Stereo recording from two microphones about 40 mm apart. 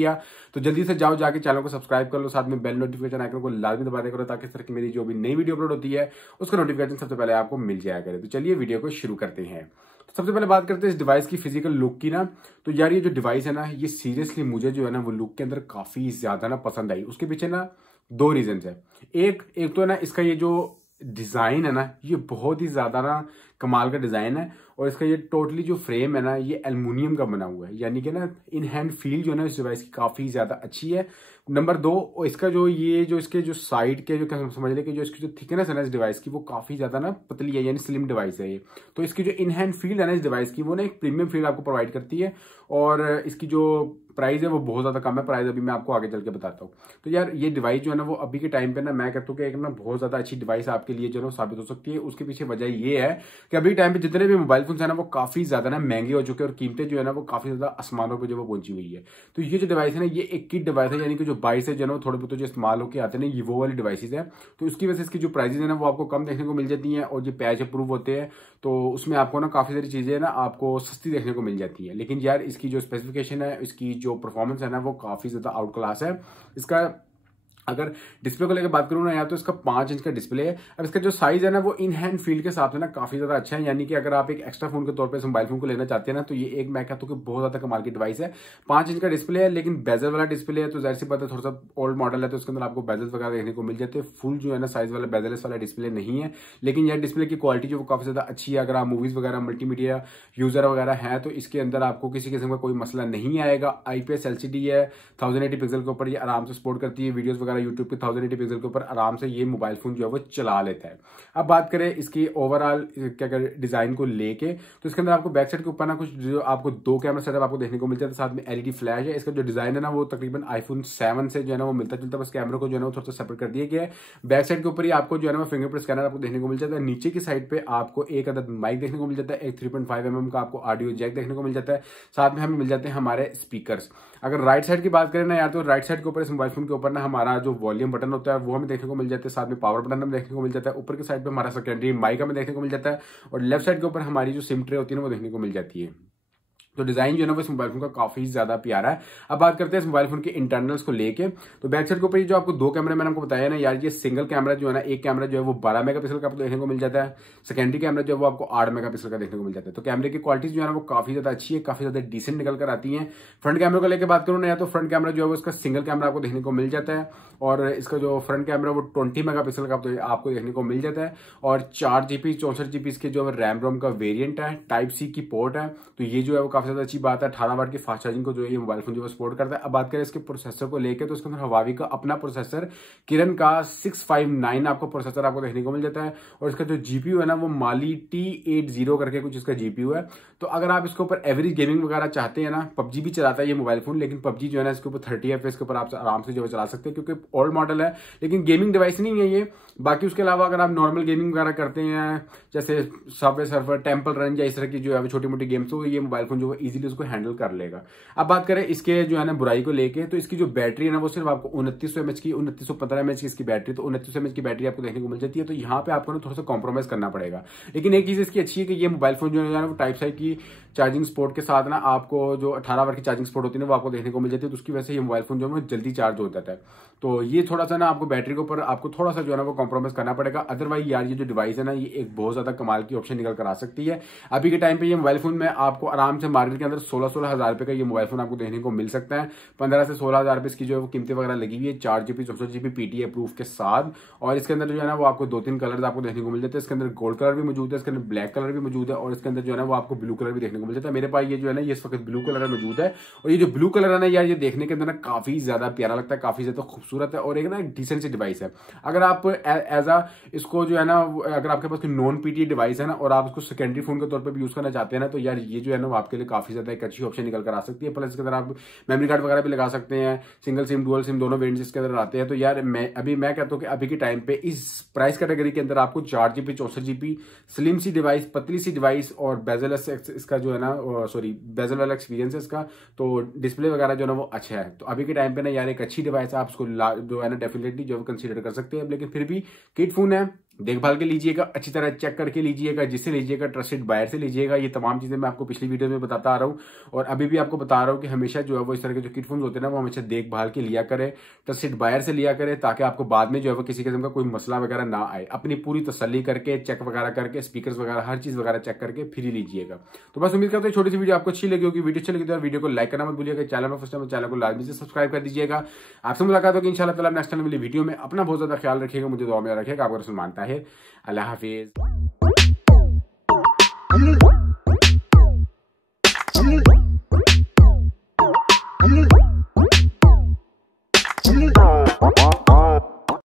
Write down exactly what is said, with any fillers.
तो जल्दी से जाओ जाके चैनल को सब्सक्राइब कर लो, साथ में बेल नोटिफिकेशन आइकन को लाजमी दबा दिया करो ताकि इस तरह की मेरी जो भी नई वीडियो अपलोड होती है उसका नोटिफिकेशन सबसे पहले आपको मिल जाया करे। तो चलिए वीडियो को शुरू करते हैं। तो सबसे पहले बात करते हैं इस डिवाइस की फिजिकल लुक की ना। तो यार ये जो डिवाइस है ना, ये सीरियसली मुझे जो है ना वो लुक के अंदर काफी ज्यादा ना पसंद आई। उसके पीछे ना दो रीजन है। एक एक तो है ना इसका ये जो डिजाइन है ना, ये बहुत ही ज्यादा ना कमाल का डिजाइन है। और इसका ये टोटली जो फ्रेम है ना, ये एल्युमिनियम का बना हुआ है, यानी कि ना इन हैंड फील जो है ना इस डिवाइस की काफी ज्यादा अच्छी है। नंबर दो, और इसका जो ये जो इसके जो साइड के जो क्या समझ ले कि जो इसकी जो थिकनेस है ना इस डिवाइस की, वो काफी ज्यादा ना पतली है, यानी स्लिम डिवाइस है ये। तो इसकी जो इन हैंड फील है ना इस डिवाइस की, वो ना एक प्रीमियम फील आपको प्रोवाइड करती है। और इसकी जो प्राइस है वो बहुत ज्यादा कम है। प्राइस अभी मैं आपको आगे चल के बताता हूँ। तो यार ये डिवाइस जो है ना वो अभी के टाइम पे ना मैं कहता हूँ कि एक ना बहुत ज्यादा अच्छी डिवाइस आपके लिए जो है साबित हो सकती है। उसके पीछे वजह ये है कि अभी टाइम पे जितने भी मोबाइल फोन है ना वो काफी ज्यादा ना महंगे हो चुके हैं और कीमतें जो है ना वो काफी ज्यादा आसमानों पर जो वो पहुंची हुई है। तो ये जो डिवाइस है ना, ये एक किट डिवाइस है, यानी कि जो बाईस है जो है थोड़े बहुत जो इस्तेमाल होकर आते हैं ये वो वाली डिवाइसेज है। तो उसकी वजह से इसकी जो प्राइसेज है ना वो आपको कम देखने को मिल जाती है। और ये पैच अप्रूव होते हैं तो उसमें आपको ना काफी सारी चीजें ना आपको सस्ती देखने को मिल जाती है। लेकिन यार इसकी जो स्पेसिफिकेशन है, इसकी जो परफॉर्मेंस है ना वो काफी ज्यादा आउट क्लास है। इसका अगर डिस्प्ले को लेकर बात करूं ना यार, तो इसका पांच इंच का डिस्प्ले है। अब इसका जो साइज है ना वो इन हैंड फील के हिसाब से ना काफी ज्यादा अच्छा है, यानी कि अगर आप एक एक्स्ट्रा फोन के तौर पे मोबाइल फोन को लेना चाहते हैं ना, तो ये एक मैं कहता हूं कि बहुत ज्यादा कमाल की डिवाइस है। पांच इंच का डिस्प्ले है, लेकिन बेजल वाला डिस्प्ले है, तो जाहिर सी बात है थोड़ा सा ओल्ड मॉडल है तो उसके अंदर आपको बेजल वगैरह देखने को मिल जाते हैं। फुल जो है ना साइज वाला बेजलेस वाला डिस्प्ले नहीं है, लेकिन यार डिस्प्ले की क्वालिटी जो काफी ज्यादा अच्छी है। अगर आप मूवीज वगैरह मल्टीमीडिया यूजर वगैरह है तो इसके अंदर आपको किसी किस्म का कोई मसला नहीं आएगा। आईपीएस एलसीडी है, थाउजेंड एटी पिक्सल के ऊपर ये आराम से सपोर्ट करती है। वीडियोस वगैरह यूट्यूब के थाउजेंड एटी पिक्सल के ऊपर आराम से ये मोबाइल फोन जो है वो चला लेता है। अब बात करें इसकी ओवरऑल क्या कर डिजाइन को लेके, तो इसके अंदर आपको बैक साइड के ऊपर ना कुछ जो आपको दो कैमरा सेटअप आपको देखने को मिलता है, साथ में एलईडी फ्लैश है। इसका जो डिजाइन है ना वो तकरीबन आईफोन सेवन से जो है ना वो मिलता जुलता, बस कैमरा को जो है ना वो थोड़ा सा सेपरेट कर दिया गया है। बैक साइड के ऊपर ही आपको जो है ना फिंगरप्रिंट स्कैनर आपको देखने को मिल जाता है। नीचे की साइड पे आपको एक अदद माइक देखने को मिल जाता है, एक three point five M M का आपको ऑडियो जैक देखने को मिल जाता है। साथ में हमें मिल जाते हैं हमारे स्पीकर्स। अगर राइट साइड की बात करें ना यार, तो राइट साइड के ऊपर इस मोबाइल फोन के ऊपर ना हमारा जो वॉल्यूम बटन होता है वो हमें देखने को मिल जाता है। साथ में पावर बटन हमें देखने को मिल जाता है। ऊपर की साइड पे हमारा सेकेंडरी माइक हमें देखने को मिल जाता है। और लेफ्ट साइड के ऊपर हमारी जो सिम ट्रे होती है ना वो देखने को मिल जाती है। तो डिजाइन जो है ना वो इस मोबाइल फोन का काफी ज्यादा प्यारा है। अब बात करते हैं इस मोबाइल फोन के इंटरनल्स को लेके, तो बैक साइड के ऊपर जो आपको दो कैमरे मैंने आपको बताया ना यार, ये सिंगल कैमरा जो है ना, एक कैमरा जो है वो बारह मेगापिक्सल का आपको देखने को मिल जाता है। सेकेंडरी कैमरा जो है वो आपको आठ मेगापिक्सल का देखने को मिल जाता है। तो कैमरे की क्वालिटी जो है ना वो काफी ज्यादा अच्छी है, काफी ज्यादा डिसेंट निकल कर आती है। फ्रंट कैमरे को लेकर बात करूँ ना यार, तो फ्रंट कैमरा जो है वो इसका सिंगल कैमरा आपको देखने को मिल जाता है। और इसका जो फ्रंट कैमरा वो ट्वेंटी मेगापिक्सल का आपको देखने को मिल जाता है। और चार जीबी चौसठ जीबी इसके जो रैम रोम का वेरियंट है, टाइप सी की पोर्ट है। तो ये जो है वो काफी ज्यादा अच्छी बात है। अठारह वाट की फास्ट चार्जिंग को जो है ये मोबाइल फोन जो है सपोर्ट करता है। अब बात करें इसके प्रोसेसर को लेके, तो उसके अंदर Huawei का अपना प्रोसेसर किरण का सिक्स फाइव नाइन आपको प्रोसेसर आपको देखने को मिल जाता है। और इसका जो जीपीयू है ना वो माली टी एट ज़ीरो करके कुछ इसका जीपीयू है। तो अगर आप इसके ऊपर एवरेज गेमिंग वगैरह चाहते हैं ना, पबजी भी चलाता है ये मोबाइल फोन, लेकिन पबजी जो है ना इसके ऊपर थर्टी एफ एस के ऊपर आप आराम से जो है चला सकते हैं, क्योंकि ओल्ड मॉडल है लेकिन गेमिंग डिवाइस नहीं है ये। बाकी उसके अलावा अगर आप नॉर्मल गेमिंग वगैरह करते हैं जैसे सबवे सर्फर, टेम्पल रन या इस तरह की जो है छोटी मोटी गेम्स, तो ये मोबाइल फोन जो है इजीली उसको हैंडल कर लेगा। अब बात करें इसके जो है ना बुराई को लेके, तो इसकी जो बैटरी है ना वो सिर्फ आपको उनतीस सौ एमएच की उनतीस सौ पंद्रह एमएच की इसकी बैटरी, तो उनतीस सौ एमएच की बैटरी आपको देखने को मिल जाती है। तो यहाँ पे आपको ना थोड़ा सा कॉम्प्रोमाइज करना पड़ेगा। लेकिन एक चीज इसकी अच्छी है कि ये मोबाइल फोन जो है ना वो टाइप सी की चार्जिंग स्पोर्ट के साथ ना आपको जो अठारह वाट की चार्जिंग स्पोर्ट होती है ना वो आपको देखने को मिल जाती है। तो उसकी वजह से ये मोबाइल फोन जो है जल्दी चार्ज हो जाता है। तो ये थोड़ा सा ना आपको बैटरी के ऊपर आपको थोड़ा सा जो है ना वो कॉम्प्रोमाइज करना पड़ेगा। अदरवाइज यार ये जो डिवाइस है ना ये एक बहुत ज्यादा कमाल की ऑप्शन निकल कर आ सकती है। अभी के टाइम पे ये मोबाइल फोन में आपको आराम से मार्केट के अंदर सोलह सोलह हजार रुपए का ये मोबाइल फोन आपको देखने को मिल सकता है। पंद्रह से सोलह हजार रुपए इसकी जो है वो कीमतें वगैरह लगी हुई है, चार जीबी चौसठ जीबी पीटीए प्रूफ के साथ। और इसके अंदर जो है ना वो आपको दो तीन कलर आपको देखने को मिल जाते हैं। इसके अंदर गोल्ड कलर भी मौजूद है, इसके अंदर ब्लैक कलर भी मौजूद है, और इसके अंदर जो है ना वो आपको ब्लू कलर भी देखने को मिल जाता है। मेरे पास ये जो है ना ये इस वक्त ब्लू कलर मौजूद है। और ये जो ब्लू कलर है ना यार ये देखने के अंदर ना काफी ज्यादा प्यारा लगता है, काफी ज्यादा खूबसूरत है और एक ना डिसेंट सी डिवाइस है। अगर आप एज अ इसको जो है ना अगर आपके पास नॉन पीटीए डिवाइस है ना और आप उसको सेकेंडरी फोन के तौर पर भी यूज करना चाहते हैं ना, तो यार ये जो है ना वो आपके लिए काफी ज्यादा एक अच्छी ऑप्शन निकल कर आ सकती है। प्लस इसके अंदर आप मेमोरी कार्ड वगैरह भी लगा सकते हैं, सिंगल सिम डुअल सिम दोनों वेरिएंट्स इसके अंदर आते हैं। तो यार मैं अभी मैं कहता हूँ कि अभी के टाइम पे इस प्राइस कैटेगरी के अंदर आपको चार जीबी चौसठ जीबी स्लिम सी डिवाइस, पतली सी डिवाइस और बेजललेस इसका जो है ना सॉरी बेजल वाला एक्सपीरियंस है इसका, तो डिस्प्ले वगैरह जो है ना वो अच्छा है। तो अभी के टाइम पे ना यार एक अच्छी डिवाइस है, आप उसको जो है ना डेफिनेटली जो कंसीडर कर सकते हैं। लेकिन फिर भी किड फोन है, देखभाल के लीजिएगा, अच्छी तरह चेक करके लीजिएगा, जिससे लीजिएगा ट्रस्टेड बायर से लीजिएगा। ये तमाम चीजें मैं आपको पिछली वीडियो में बताता आ रहा हूँ और अभी भी आपको बता रहा हूँ कि हमेशा जो है वो इस तरह के जो किड फोन होते हैं ना वो हमेशा देखभाल के लिया करें, ट्रस्टेड बायर से लिया करें, ताकि आपको बाद में जो है वो किसी किस्म का कोई मसला वगैरह ना आए। अपनी पूरी तसल्ली करके चेक वगैरह करके स्पीकर वगैरह हर चीज वगैरह चेक करके फिर ही लीजिएगा। तो बस उम्मीद करते हैं छोटी सी वीडियो आपको अच्छी लगी होगी। वीडियो अच्छी लगी तो वीडियो को लाइक करना मत भूलिएगा। चैनल में फर्स्ट टाइम चैनल को लाजमी से सब्सक्राइब कर दीजिएगा। आपसे मुलाकात होगी इंशाल्लाह ताला नेक्स्ट टाइम वाली वीडियो में। अपना बहुत ज्यादा ख्याल रखिएगा, मुझे दुआ में रखिएगा। आपका रसूल मानता है। अल्लाह हाफिज।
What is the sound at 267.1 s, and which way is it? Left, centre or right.
Speech, left.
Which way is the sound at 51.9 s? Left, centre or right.
Left.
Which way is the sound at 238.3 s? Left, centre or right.
Left.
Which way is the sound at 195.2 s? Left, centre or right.
Left.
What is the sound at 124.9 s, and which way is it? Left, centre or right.
Speech, left.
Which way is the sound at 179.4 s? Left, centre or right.
Centre.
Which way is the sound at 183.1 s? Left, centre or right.
Left.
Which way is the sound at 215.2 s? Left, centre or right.
Left.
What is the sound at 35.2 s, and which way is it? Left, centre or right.
Speech, left.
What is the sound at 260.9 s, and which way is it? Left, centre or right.
A man's voice, centre.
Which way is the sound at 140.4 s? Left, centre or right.
Left.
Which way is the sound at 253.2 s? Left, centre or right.
Centre.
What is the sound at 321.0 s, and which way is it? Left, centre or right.
Speech, left.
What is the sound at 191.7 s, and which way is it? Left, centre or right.
Speech, centre.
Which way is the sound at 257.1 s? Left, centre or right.
Left.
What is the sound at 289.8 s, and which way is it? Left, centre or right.
Speech, left.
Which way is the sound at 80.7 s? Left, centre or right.
Left.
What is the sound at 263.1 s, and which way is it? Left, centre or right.
Speech, left.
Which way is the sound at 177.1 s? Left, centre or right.
Left.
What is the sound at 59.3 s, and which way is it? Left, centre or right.
Speech, left.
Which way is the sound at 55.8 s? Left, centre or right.
Left.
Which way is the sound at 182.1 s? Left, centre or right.
Left.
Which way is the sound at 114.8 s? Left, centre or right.
Left.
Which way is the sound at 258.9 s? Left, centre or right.
Left.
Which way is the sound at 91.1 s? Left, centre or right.
Left.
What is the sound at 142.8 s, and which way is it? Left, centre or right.
Speech, left.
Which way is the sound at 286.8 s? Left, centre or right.
Left.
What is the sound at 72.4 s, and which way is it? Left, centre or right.
Speech, left.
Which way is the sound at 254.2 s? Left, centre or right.
Left.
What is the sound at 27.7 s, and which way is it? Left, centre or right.
Speech, left.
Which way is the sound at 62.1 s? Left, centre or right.
Left.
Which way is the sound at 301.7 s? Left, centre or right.
Left.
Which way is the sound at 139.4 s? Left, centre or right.
Centre.